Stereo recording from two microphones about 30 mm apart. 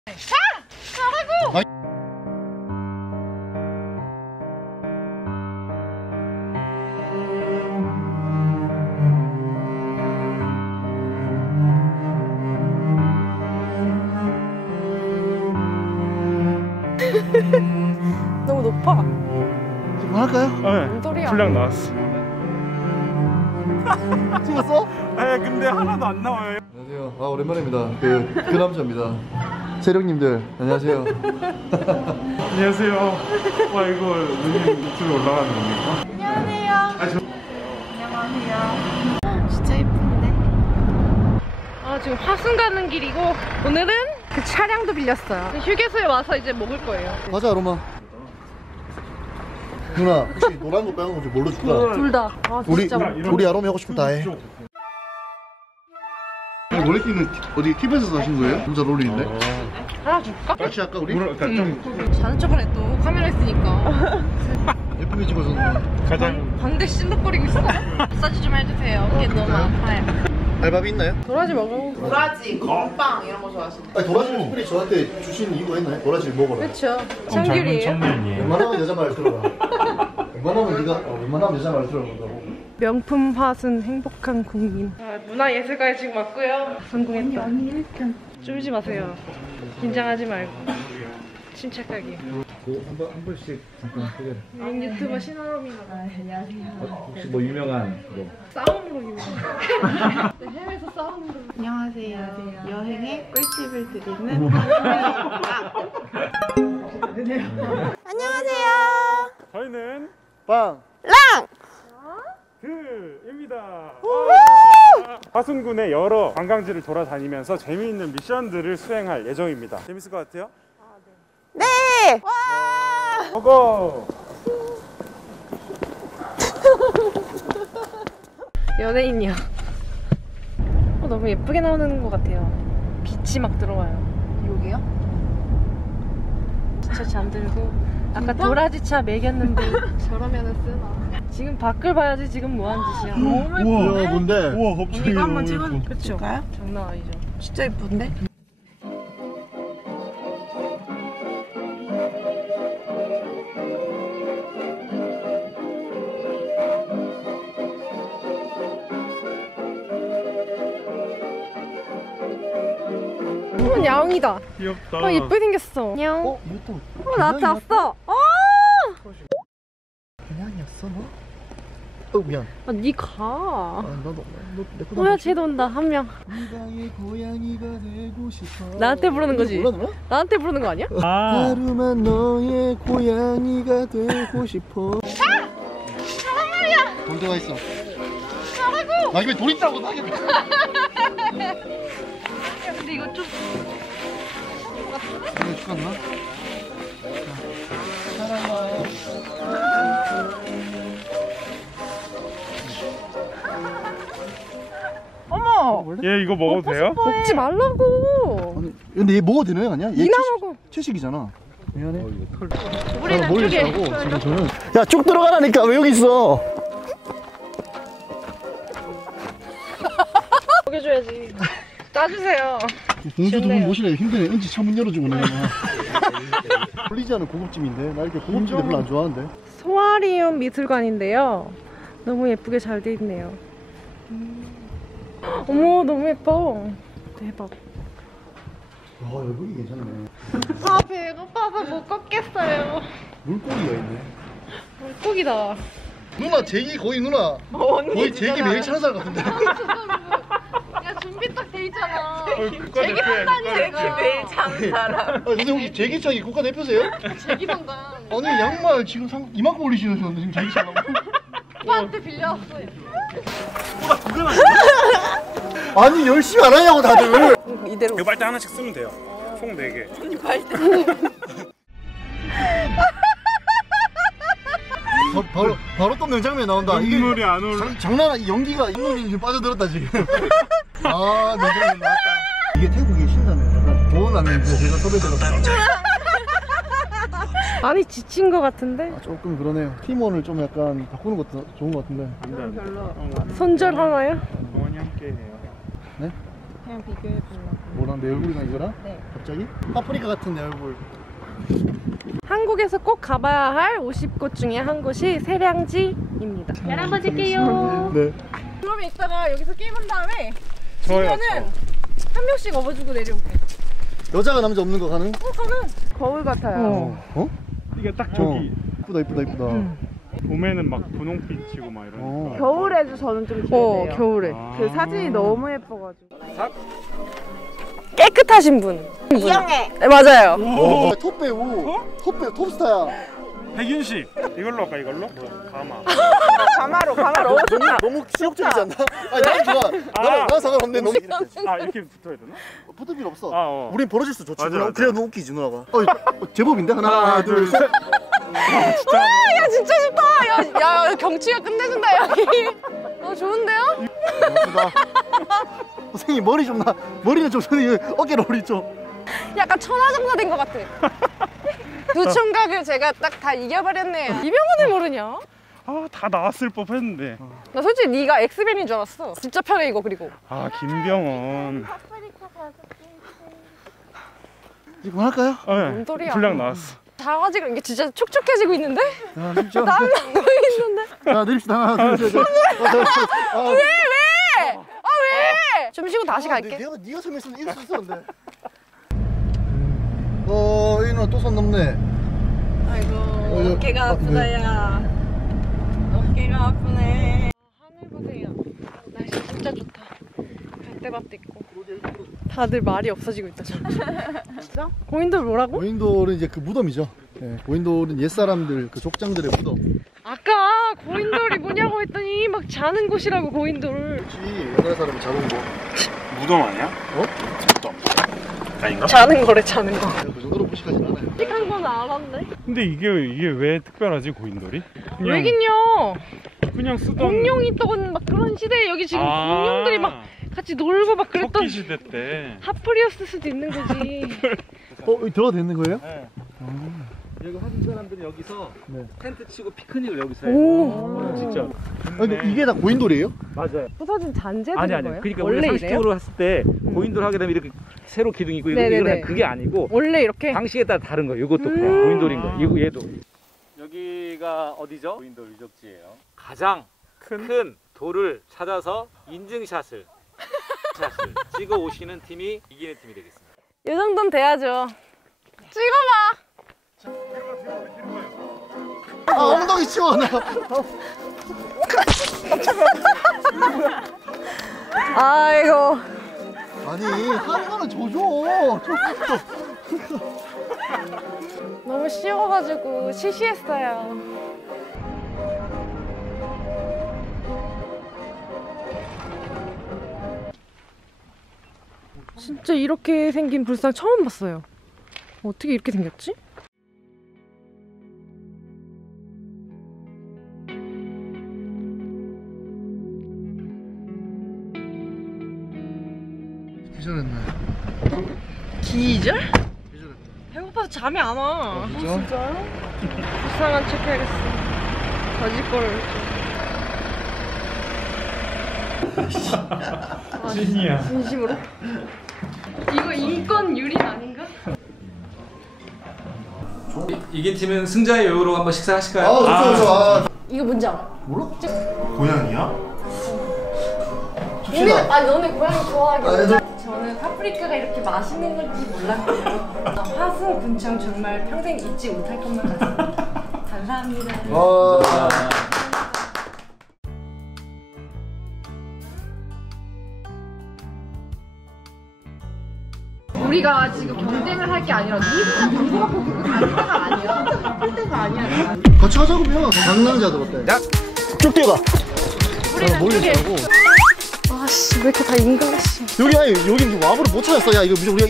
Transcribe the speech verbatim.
Ah, carregou! 너무 높아. 지금 할까요? 네. 뭔 소리야? 분량 나왔어. 찍었어? 네, 근데 하나도 안 나와요. 안녕하세요. 아, 오랜만입니다. 그, 그 남자입니다. 세령님들, 안녕하세요. 안녕하세요. 와, 이거 유튜브에 올라가는 겁니까? 안녕하세요. 아, 저... 안녕하세요. 진짜 예쁜데? 아, 지금 화순 가는 길이고, 오늘은 그 차량도 빌렸어요. 휴게소에 와서 이제 먹을 거예요. 가자, 로마. 누나, 혹시 노란 거 빼는 거 좀 뭘로 줄까? 둘 다. 아, 우리, 우리 아롬이 하고 싶은 다 해. 원래끼는 어디 팁에서 사신 거예요? 혼자 롤링인데? 하나 줄까? 같이 할까 우리? 응. 좀 자는 척하네 또 카메라 있으니까. 예쁘게 찍어줬네. 가장 반대 씬득거리고 있어. 마사지 좀 해주세요. 어깨 어, 너무 아파요. 알바비 있나요? 도라지 먹어. 도라지, 건빵 이런 거 좋아하시나요? 아니 도라지를 특별히 저한테 주신 이유가 있나요? 도라지를 먹어라. 그렇죠. 청귤이에요. 웬만하면 여자 말 들어라. 웬만하면 네가 어, 웬만하면 여자 말 들어본다고. 명품 화순 행복한 국민. 아, 문화예술가에 지금 왔고요. 성공했다. 쫄지 마세요. 긴장하지 말고 침착하게. 그 한 번 한 번씩 잠깐 소개를. 아, 유튜버 신아롬이가. 아, 안녕하세요. 어, 혹시 뭐 유명한 뭐 싸움으로 유명한. 해외에서 싸움으로. 안녕하세요. 안녕하세요. 여행의 꿀팁을 드리는 안녕하세요. 저희는 빵 랑 그입니다. 화순군의 여러 관광지를 돌아다니면서 재미있는 미션들을 수행할 예정입니다. 재밌을 것 같아요? 아, 네. 네! 와! 고고! 연예인이야. 어, 너무 예쁘게 나오는 것 같아요. 빛이 막 들어와요. 여기요? 진짜 잠들고 아까 도라지차 먹였는데 저러면은 쓰나. 지금 밖을 봐야지 지금 뭐하는 짓이야. 너무 예쁜데? 우와 뭔데? 우와 갑자기 이거 한번 찍어줄까요? 장난 아니죠? 진짜 예쁜데? 어, 야옹이다. 귀엽다. 어, 예쁘게 생겼어. 야옹. 어? 이것도 어, 나한테 왔어. 어! 그냥이었어 너? 어 미안. 아 니 가. 아 나도 너 내 거. 뭐야 쟤도 온다 한 명. 네가 고양이가 되고 싶어. 나한테 부르는 거지. 몰라 누나? 나한테 부르는 거 아니야? 아. 하루만 너의 고양이가 되고 싶어. 아! 가란 말이야. 돌 들어가 있어. 가라고. 나 입에 돌 있다고 나게. 야 근데 이거 좀. 이거 죽었나? 사랑해. 어머! 얘 이거 먹어도 돼요? 먹지 말라고! 아니, 근데 얘 먹어도 되는 애 아니야? 얘 이나 먹어! 채식이잖아. 미안해. 어, 이거 털... 우리는 아, 쪽에! 지금 저는... 야, 쭉 들어가라니까! 왜 여기 있어? 먹여줘야지. 따주세요. 공주 두 분 모시래 힘드네. 은지 차문 열어주고 내가. 풀리지 않은 고급짐인데? 나 이렇게 고급짐인데 별로 안 좋아하는데? 소아리움 미술관인데요. 너무 예쁘게 잘 돼 있네요. 음. 어머 너무 예뻐. 대박. 와 여기 괜찮네. 아 배고파서 못 걷겠어요. 물고기가 있네. 물고기다. 누나 제기 거의 누나. 어, 언니 거의 제기 매일 차는 사람 같은데. 야 준비 딱 돼 있잖아. 제기 상단 제기 매일 차는 사람. 아 근데 혹시 제기차기 국가대표세요? 제기 상단. 아니 양말 지금 상 이만큼 올리시는데 지금 제기차라고. 오빠한테 빌려왔어요. 와 그건 아니야. 아니 열심히 안 하냐고 다들. 이대로. 이거 빨대 하나씩 쓰면 돼요. 총 네 개. 언니 빨대. 바, 바로 바로 또 명장면 나온다. 눈물이 안 올라. 장난 아니 연기가 인물이 지금 빠져들었다 지금. 아 명장면 나왔다. 이게 태국에 신다면 약간 보온하면 제가 섭외되었어. 많이 지친 것 같은데? 아, 조금 그러네요. 팀원을 좀 약간 바꾸는 것도 좋은 것 같은데. 별로. 손절 하나요? 영원히 함께 해요. 네? 그냥 비교해보려고. 뭐랑 내 얼굴이랑 이거랑? 네. 갑자기? 파프리카 같은 내 얼굴. 한국에서 꼭 가봐야 할 오십 곳 중에 한 곳이 세량지입니다. 별 한번 줄게요. 네. 그러면 이따가 여기서 게임한 다음에 지면은 한 명씩 업어주고 내려오게. 여자가 남자 없는 거 가능? 어, 가능. 거울 같아요. 어? 어? 이게 딱 저기. 어. 이쁘다 이쁘다 이쁘다. 음. 봄에는 막 분홍빛 치고 막 이러니까. 어. 겨울에도 저는 좀 기대돼요. 어, 겨울에. 아 그 사진이 너무 예뻐가지고. 삽? 깨끗하신 분. 이영애. 네, 맞아요. 오. 톱 배우. 어? 톱 배우 톱스타야. 백윤식. 이걸로 할까 이걸로? 가마. 가마로 가마로. 너무, 너무, 너무 실용적이지 않나? 아니 난 좋아. 아, 나는 나 상관없네. 너무 아 이렇게 붙어야 되나? 어, 붙을 필요 없어. 아, 어. 우린 벌어질 수 좋지. 맞아, 그래 너무 웃기지 누나가. 어, 어 제법인데 하나, 하나 둘 셋. 아, 진짜. 와, 야 진짜 좋다. 야, 야 경치가 끝내준다 여기. 어 좋은데요? 예쁘다. 선생님 머리 좀 나. 머리는 좀 선생님 어깨로 머리 좀. 약간 천하장사 된 것 같아. 두 총각을 제가 딱 다 이겨버렸네요. 이병헌을 모르냐? 아, 다 나왔을 법했는데. 나 솔직히 네가 엑스맨인 줄 알았어. 진짜 편해 이거. 그리고 아 김병헌. 이거 할까요? 어, 네. 뭔 소리야? 분량 나왔어. 작아지고 이게 진짜 촉촉해지고 있는데? 아 진짜. 땀 나고 있는데. 자 내립시다. 하나 둘 셋. 왜 왜? 아 왜? 좀 쉬고 다시 아, 갈게. 내가 네가 설명했으면 이길 수 있었는데. 어, 이 누나 또 선 넘네. 아이고, 어, 어깨가 아프다야. 어깨가 아프네. 하늘 보세요. 날씨 진짜 좋다. 밭대밭도 있고. 다들 말이 없어지고 있다, 지금. 진짜? 고인돌 뭐라고? 고인돌은 이제 그 무덤이죠. 네, 고인돌은 옛사람들, 그 족장들의 무덤. 아까 고인돌이 뭐냐고 했더니 막 자는 곳이라고, 고인돌. 그렇지, 옛날 사람이 자는 거. 무덤 아니야? 어? 무덤. 아닌가? 자는 거래, 자는 거. 그 정도로 무식하진 않아요. 무식한 건 알았네. 근데 이게 이게 왜 특별하지, 고인돌이? 그냥, 왜긴요? 그냥 쓰던 공룡이 있던 막 그런 시대에 여기 지금 아 공룡들이 막 같이 놀고 막 그랬던 시대 때 핫플이었을 수도 있는 거지. 어? 여기 들어가도 되는 거예요? 네. 아. 여기 한국 사람들이 여기서 네. 텐트 치고 피크닉을 여기서 해요. 오. 진짜. 근데 아, 이게 다 고인돌이에요? 맞아요. 부서진 잔재들인 아니, 아니. 거예요? 그러니까 원래 상식적으로 했을 때 음. 고인돌 하게 되면 이렇게 세로 기둥이 있고 이거는 그게 아니고 원래 이렇게 방식에 따라 다른 거예요. 이것도 음. 그냥 고인돌인 거예요. 이거 얘도. 여기가 어디죠? 고인돌 유적지예요. 가장 큰, 큰 돌을 찾아서 인증샷을 샷을 찍어 오시는 팀이 이기는 팀이 되겠습니다. 이 정도는 돼야죠. 찍어봐. 아 엉덩이 치워 나. 아이고. 아니 하는 거는 줘줘. 너무 쉬워가지고 시시했어요. 진짜 이렇게 생긴 불상 처음 봤어요. 어떻게 이렇게 생겼지? 기절했네. 기절? 기절했다. 배고파서 잠이 안 와. 아, 진짜? 진짜요? 불쌍한 척 해야겠어. 거짓거를. 아, 진이야. 진심으로? 이거 인권 유린 아닌가? 이긴 팀은 승자의 여유로 한번 식사하실까요? 아, 좋죠, 좋죠. 아. 이거 뭔지 알아? 몰라? 고양이야? 우리, 아, 너네 고양이 좋아하겠다. 아, 저는 파프리카가 이렇게 맛있는 건지 몰랐거든요. 화승 군청 정말 평생 잊지 못할 것만 같습니다. 감사합니다. 와. 우리가 지금 경쟁을 할 게 아니라 니가 경고받고 그거 갈 때가 아니야. 할 때가 아니야. 같이 하자고요. 강남자들 어때? 야! 쭉 뛰어가! 우리는 몰리자고. 아씨 왜 이렇게 다 인간씨. 여기 아니 여기 와보를 못 찾았어. 야 이거 무조건 우리가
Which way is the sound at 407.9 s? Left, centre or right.
Centre.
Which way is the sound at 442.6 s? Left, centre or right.
Left.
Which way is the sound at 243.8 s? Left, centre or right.
Centre.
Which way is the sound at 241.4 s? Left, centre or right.
Centre.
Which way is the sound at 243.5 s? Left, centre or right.
Right.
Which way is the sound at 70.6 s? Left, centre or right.
Centre.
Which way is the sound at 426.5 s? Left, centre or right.
Right.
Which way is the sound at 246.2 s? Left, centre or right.
Centre.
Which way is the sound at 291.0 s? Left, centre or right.
Centre.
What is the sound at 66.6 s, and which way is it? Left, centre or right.
Speech, right.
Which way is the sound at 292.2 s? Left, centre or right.
Left.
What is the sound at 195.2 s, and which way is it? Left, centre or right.
Speech, centre.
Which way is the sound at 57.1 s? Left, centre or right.
Left.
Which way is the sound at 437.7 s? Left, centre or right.
Left.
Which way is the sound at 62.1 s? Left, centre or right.
Right.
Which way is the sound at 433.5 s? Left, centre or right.
Right.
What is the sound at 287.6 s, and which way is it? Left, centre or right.
Speech, centre.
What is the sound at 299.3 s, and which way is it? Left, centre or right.
Speech, centre.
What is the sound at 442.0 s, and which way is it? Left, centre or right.
Speech, left.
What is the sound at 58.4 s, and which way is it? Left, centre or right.
Speech, centre.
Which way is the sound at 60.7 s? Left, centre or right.
Centre.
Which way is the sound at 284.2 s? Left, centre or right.
Centre.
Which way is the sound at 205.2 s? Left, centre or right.
Right.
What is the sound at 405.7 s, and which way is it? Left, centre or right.
A woman's voice, centre.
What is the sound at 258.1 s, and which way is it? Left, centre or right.
Speech, centre.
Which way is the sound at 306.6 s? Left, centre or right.
Left.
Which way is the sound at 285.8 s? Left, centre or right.
Centre.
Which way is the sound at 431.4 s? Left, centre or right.
Right.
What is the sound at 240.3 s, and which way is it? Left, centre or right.
Speech, centre.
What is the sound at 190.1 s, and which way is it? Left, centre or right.
Speech, centre.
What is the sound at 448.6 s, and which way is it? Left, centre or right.
Speech, left.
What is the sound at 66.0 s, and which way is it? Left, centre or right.
Speech, left.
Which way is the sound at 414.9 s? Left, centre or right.
Centre.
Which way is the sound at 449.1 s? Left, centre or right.
Left.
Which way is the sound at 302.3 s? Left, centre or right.
Centre.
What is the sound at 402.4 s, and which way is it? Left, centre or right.
Speech, centre.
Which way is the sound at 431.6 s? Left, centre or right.
Centre.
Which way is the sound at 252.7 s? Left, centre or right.
Centre.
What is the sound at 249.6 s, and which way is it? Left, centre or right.
A woman's voice, centre.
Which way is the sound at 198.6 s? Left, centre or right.
Centre.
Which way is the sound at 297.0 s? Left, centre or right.
Left.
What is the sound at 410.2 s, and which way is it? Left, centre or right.
Speech, centre.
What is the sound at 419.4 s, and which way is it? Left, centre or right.
Speech, left.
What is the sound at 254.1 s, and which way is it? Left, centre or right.
Speech, right.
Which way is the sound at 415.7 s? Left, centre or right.
Left.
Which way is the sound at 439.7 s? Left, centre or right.
Left.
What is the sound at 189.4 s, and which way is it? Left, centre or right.
Speech, centre.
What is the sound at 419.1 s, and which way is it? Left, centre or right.
Speech, centre.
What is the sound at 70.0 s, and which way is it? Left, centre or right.
Speech, left.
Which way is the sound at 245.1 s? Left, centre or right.
Centre.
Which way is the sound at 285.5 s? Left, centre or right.
Right.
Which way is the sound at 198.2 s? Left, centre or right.
Centre.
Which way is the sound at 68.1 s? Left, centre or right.
Centre.